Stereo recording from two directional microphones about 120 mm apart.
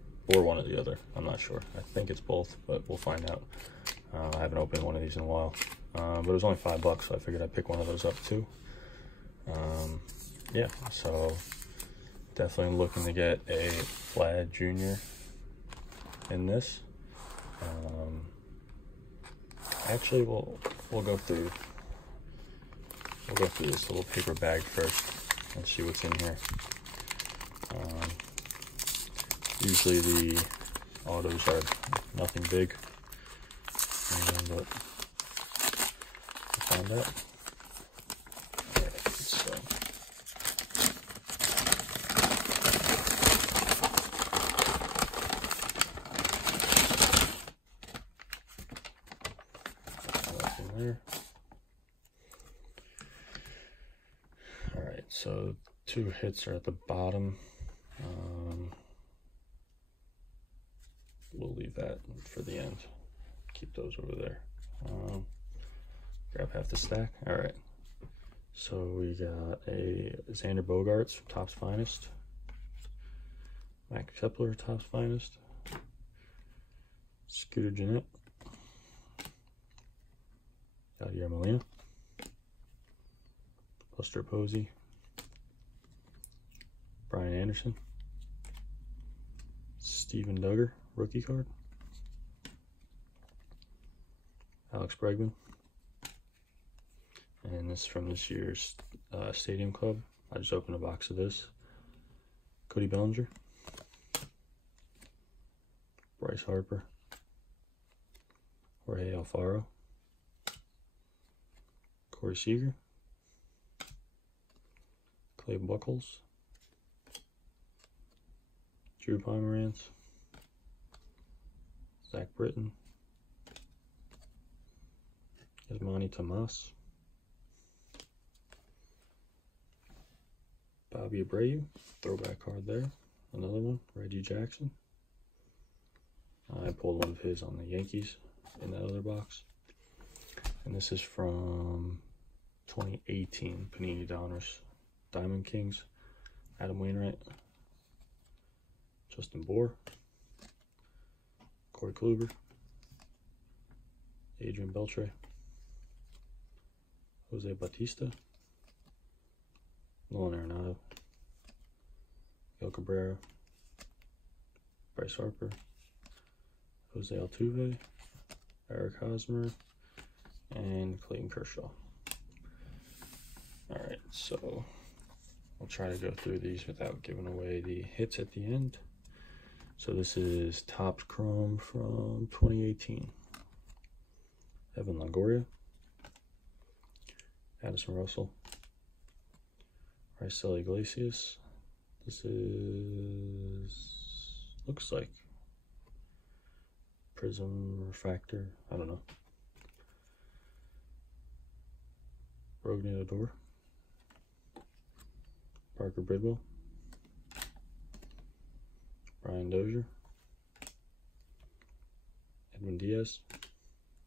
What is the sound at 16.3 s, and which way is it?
Speech, 20° left (ahead or behind).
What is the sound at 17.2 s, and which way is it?
Music, 5° left (ahead or behind).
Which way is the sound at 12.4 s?
25° left (ahead or behind).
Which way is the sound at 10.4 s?
20° left (ahead or behind).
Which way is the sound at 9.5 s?
25° left (ahead or behind).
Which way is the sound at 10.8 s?
25° left (ahead or behind).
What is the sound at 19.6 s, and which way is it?
Speech, 20° left (ahead or behind).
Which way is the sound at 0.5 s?
30° left (ahead or behind).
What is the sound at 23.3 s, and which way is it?
Speech, 15° left (ahead or behind).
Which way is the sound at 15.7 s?
10° left (ahead or behind).